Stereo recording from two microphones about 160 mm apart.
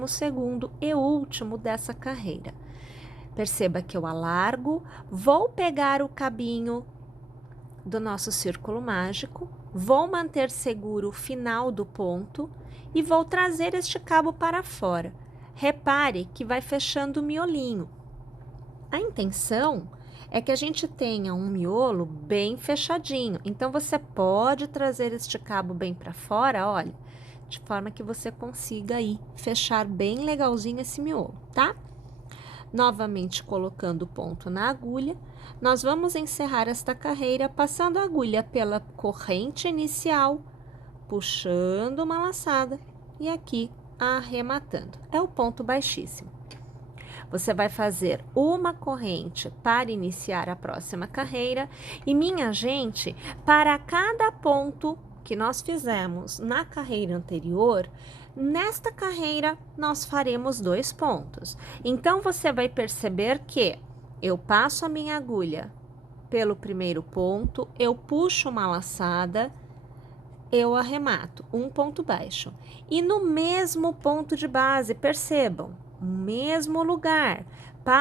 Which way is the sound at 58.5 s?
20° right (ahead or behind).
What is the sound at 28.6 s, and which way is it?
A woman's voice, 25° right (ahead or behind).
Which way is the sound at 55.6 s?
25° right (ahead or behind).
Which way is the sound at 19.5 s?
30° right (ahead or behind).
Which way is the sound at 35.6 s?
40° right (ahead or behind).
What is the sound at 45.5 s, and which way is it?
A woman's voice, 15° right (ahead or behind).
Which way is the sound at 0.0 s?
5° right (ahead or behind).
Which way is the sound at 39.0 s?
35° right (ahead or behind).